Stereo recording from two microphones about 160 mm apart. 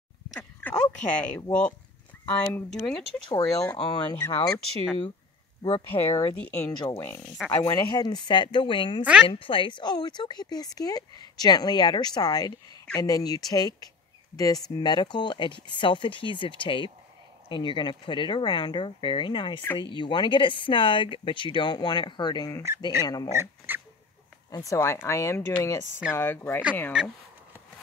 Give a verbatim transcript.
Okay, well, I'm doing a tutorial on how to repair the angel wings. I went ahead and set the wings in place. Oh, it's okay, Biscuit. Gently at her side. And then you take this medical self-adhesive tape and you're going to put it around her very nicely. You want to get it snug, but you don't want it hurting the animal. And so I, I am doing it snug right now.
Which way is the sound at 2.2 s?
20° left (ahead or behind).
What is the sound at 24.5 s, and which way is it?
Speech, 20° left (ahead or behind).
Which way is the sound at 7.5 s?
25° left (ahead or behind).